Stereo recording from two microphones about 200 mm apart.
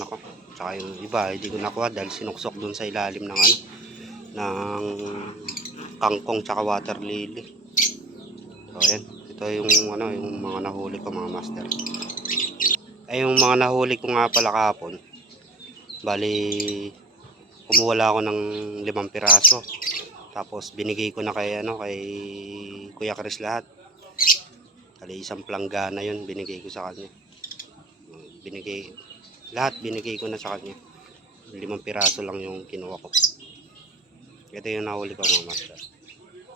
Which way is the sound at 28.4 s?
Centre (ahead or behind).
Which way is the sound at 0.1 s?
5° right (ahead or behind).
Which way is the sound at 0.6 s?
Centre (ahead or behind).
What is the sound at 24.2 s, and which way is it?
Speech, 45° left (ahead or behind).